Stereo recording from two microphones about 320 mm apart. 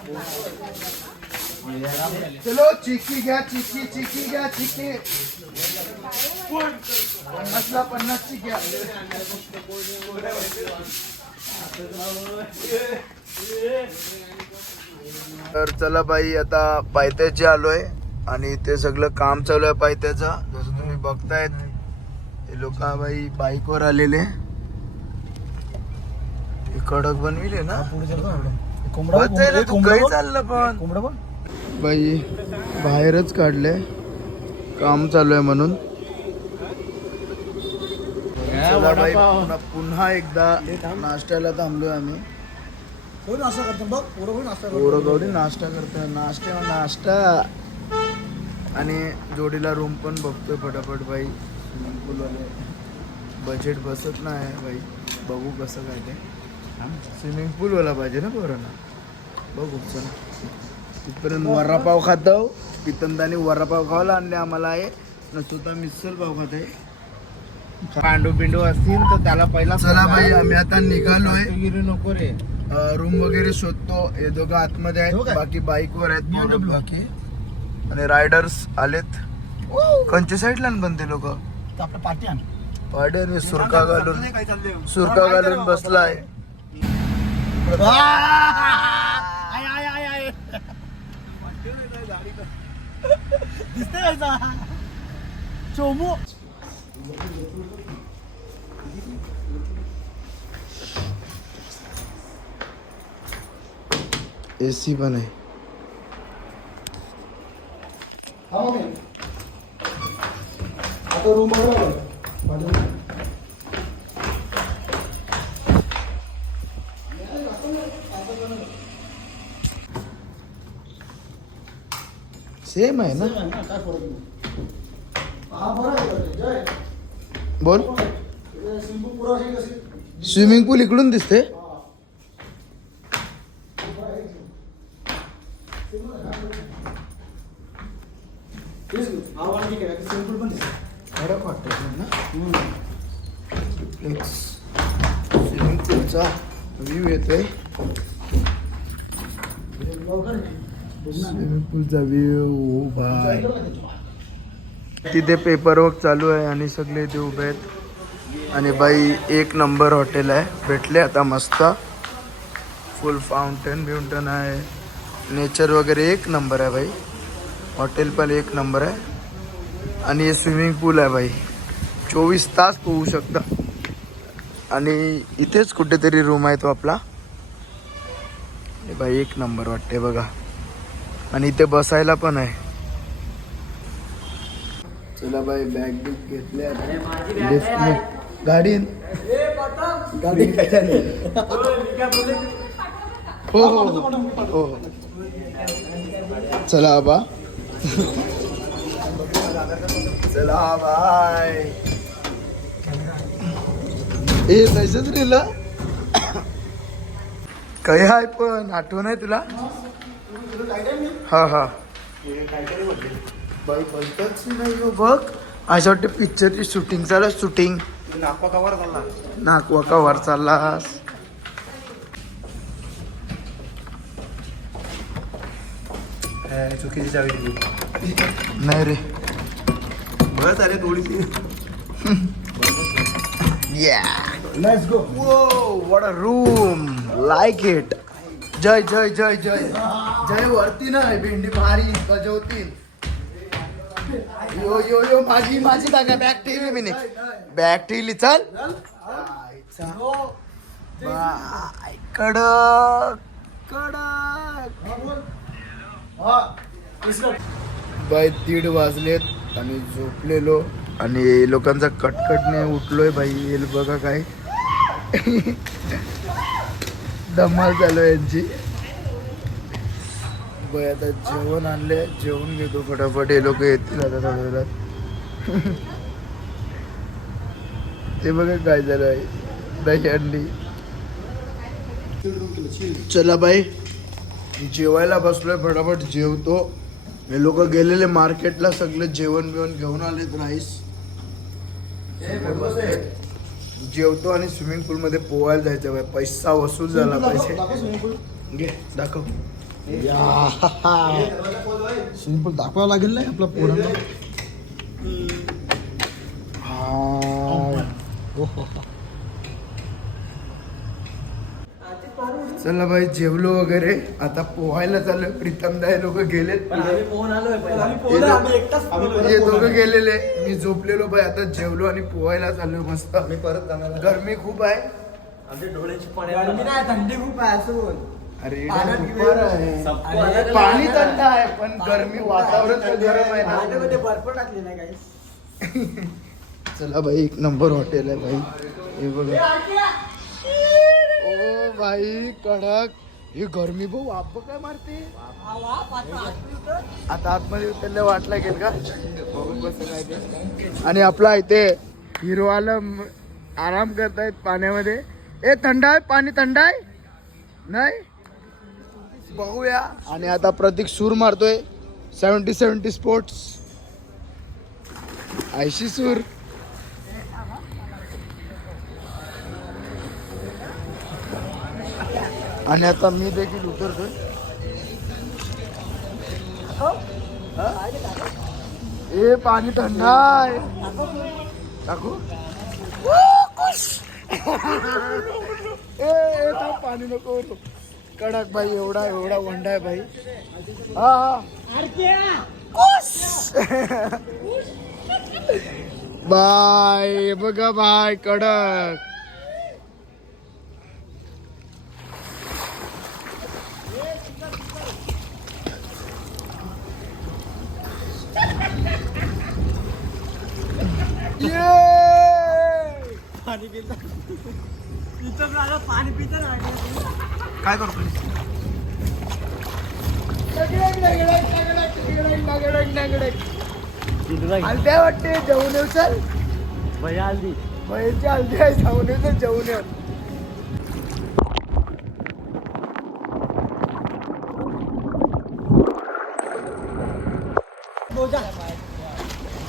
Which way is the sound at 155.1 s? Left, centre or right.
Centre.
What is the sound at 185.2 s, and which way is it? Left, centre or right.
A man's voice, centre.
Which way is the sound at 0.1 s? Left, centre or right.
Centre.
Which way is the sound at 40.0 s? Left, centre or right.
Centre.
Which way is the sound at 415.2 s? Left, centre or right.
Right.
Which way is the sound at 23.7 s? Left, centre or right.
Centre.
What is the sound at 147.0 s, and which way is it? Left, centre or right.
A man's voice, centre.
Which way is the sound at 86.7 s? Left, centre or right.
Centre.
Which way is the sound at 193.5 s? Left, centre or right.
Centre.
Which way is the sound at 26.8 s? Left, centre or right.
Centre.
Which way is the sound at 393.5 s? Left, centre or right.
Centre.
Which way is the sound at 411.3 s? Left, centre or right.
Centre.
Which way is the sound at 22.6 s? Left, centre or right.
Centre.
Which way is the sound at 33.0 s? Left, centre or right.
Centre.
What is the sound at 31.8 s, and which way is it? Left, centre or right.
Speech, centre.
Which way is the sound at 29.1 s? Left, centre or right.
Centre.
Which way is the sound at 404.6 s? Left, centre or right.
Centre.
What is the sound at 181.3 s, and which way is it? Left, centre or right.
Speech, centre.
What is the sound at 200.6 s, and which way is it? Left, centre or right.
A man's voice, centre.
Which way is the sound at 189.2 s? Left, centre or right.
Centre.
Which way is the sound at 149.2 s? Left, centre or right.
Centre.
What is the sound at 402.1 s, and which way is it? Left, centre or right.
Boat, centre.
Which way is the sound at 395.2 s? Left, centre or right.
Centre.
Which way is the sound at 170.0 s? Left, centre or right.
Centre.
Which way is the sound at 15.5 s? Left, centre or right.
Centre.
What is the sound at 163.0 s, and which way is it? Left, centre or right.
Speech, centre.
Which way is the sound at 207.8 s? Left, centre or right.
Centre.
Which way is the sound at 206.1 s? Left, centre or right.
Centre.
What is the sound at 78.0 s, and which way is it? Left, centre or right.
A man's voice, centre.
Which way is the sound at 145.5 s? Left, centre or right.
Centre.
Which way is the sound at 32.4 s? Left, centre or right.
Centre.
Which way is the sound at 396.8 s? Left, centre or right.
Centre.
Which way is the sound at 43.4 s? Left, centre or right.
Centre.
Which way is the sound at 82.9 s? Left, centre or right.
Centre.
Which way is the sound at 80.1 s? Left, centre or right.
Centre.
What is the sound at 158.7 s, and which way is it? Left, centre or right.
Speech, centre.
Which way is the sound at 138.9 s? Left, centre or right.
Centre.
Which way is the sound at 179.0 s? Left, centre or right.
Centre.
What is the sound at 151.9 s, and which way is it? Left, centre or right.
Speech, right.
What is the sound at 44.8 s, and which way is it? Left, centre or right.
Speech, centre.